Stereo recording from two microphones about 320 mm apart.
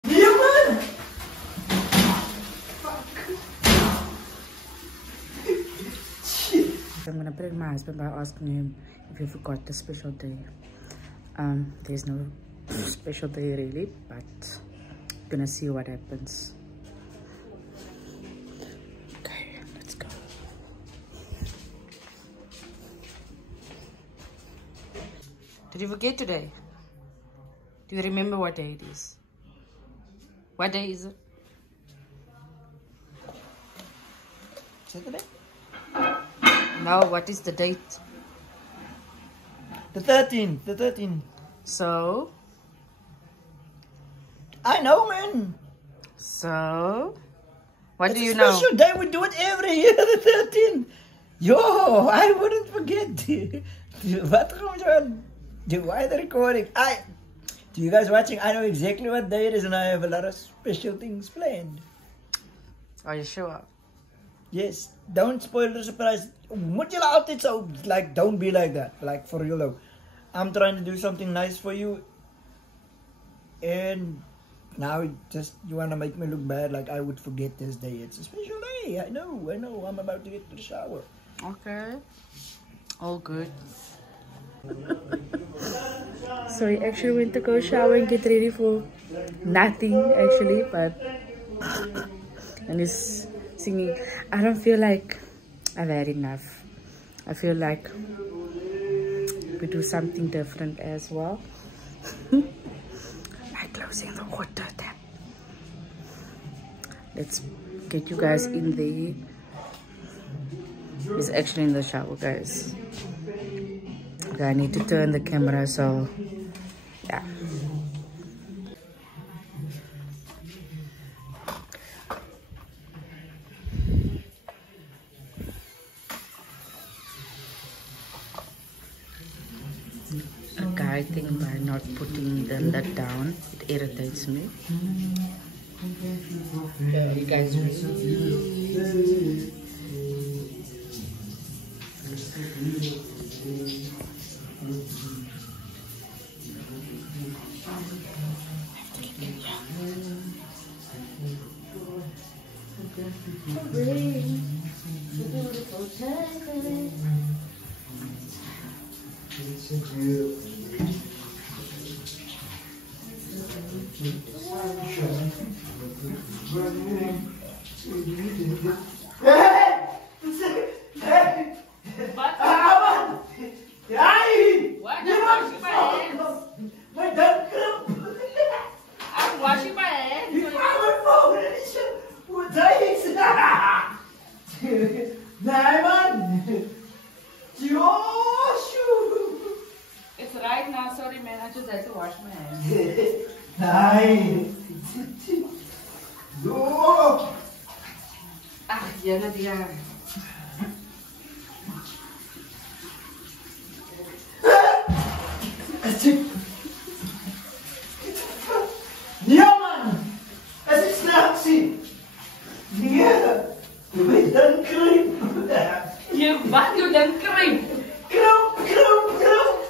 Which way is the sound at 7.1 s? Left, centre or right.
Centre.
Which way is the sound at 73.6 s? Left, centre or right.
Centre.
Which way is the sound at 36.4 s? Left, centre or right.
Centre.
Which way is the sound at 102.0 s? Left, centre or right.
Centre.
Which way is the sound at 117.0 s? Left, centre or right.
Centre.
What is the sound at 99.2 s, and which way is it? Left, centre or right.
Speech, centre.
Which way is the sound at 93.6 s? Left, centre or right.
Centre.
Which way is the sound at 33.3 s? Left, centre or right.
Centre.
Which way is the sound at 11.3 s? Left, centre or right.
Centre.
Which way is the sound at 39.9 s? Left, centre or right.
Centre.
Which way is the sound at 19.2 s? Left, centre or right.
Centre.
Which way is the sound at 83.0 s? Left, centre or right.
Centre.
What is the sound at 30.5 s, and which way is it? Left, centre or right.
Speech, centre.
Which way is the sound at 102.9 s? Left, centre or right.
Centre.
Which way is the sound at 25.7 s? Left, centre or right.
Centre.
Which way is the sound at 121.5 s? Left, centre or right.
Centre.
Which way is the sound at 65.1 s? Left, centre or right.
Centre.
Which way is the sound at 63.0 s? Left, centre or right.
Centre.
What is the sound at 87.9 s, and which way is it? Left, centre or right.
A woman's voice, centre.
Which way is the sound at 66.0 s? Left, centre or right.
Centre.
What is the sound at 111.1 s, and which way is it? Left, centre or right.
Speech, centre.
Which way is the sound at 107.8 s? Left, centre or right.
Centre.